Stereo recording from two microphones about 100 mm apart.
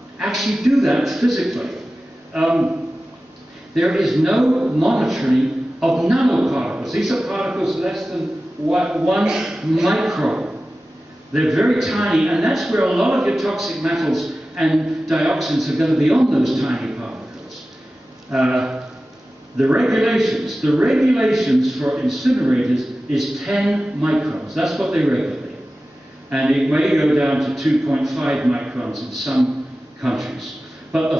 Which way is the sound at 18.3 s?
5° right (ahead or behind).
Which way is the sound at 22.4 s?
15° right (ahead or behind).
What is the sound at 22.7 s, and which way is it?
A man's voice, centre (ahead or behind).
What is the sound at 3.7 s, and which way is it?
A man's voice, 5° right (ahead or behind).